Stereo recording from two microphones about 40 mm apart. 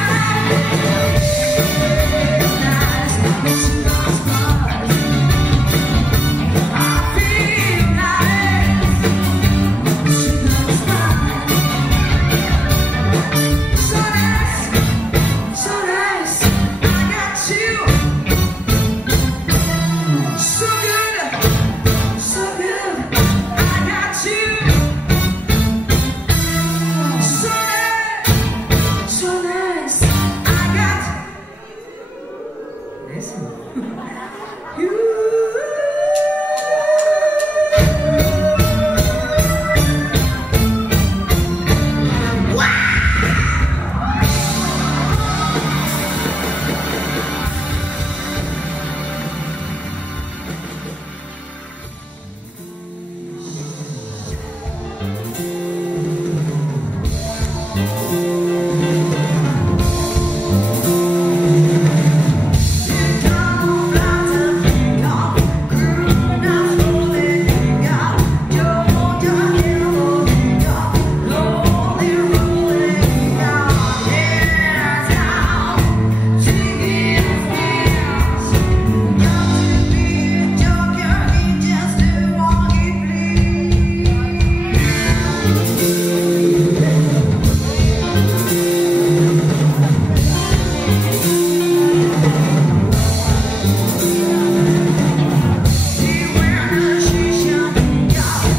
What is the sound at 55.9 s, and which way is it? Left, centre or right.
Music, right.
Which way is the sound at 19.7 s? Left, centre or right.
Left.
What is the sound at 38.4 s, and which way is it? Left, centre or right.
Music, left.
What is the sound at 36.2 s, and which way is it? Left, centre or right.
Music, right.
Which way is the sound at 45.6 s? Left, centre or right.
Left.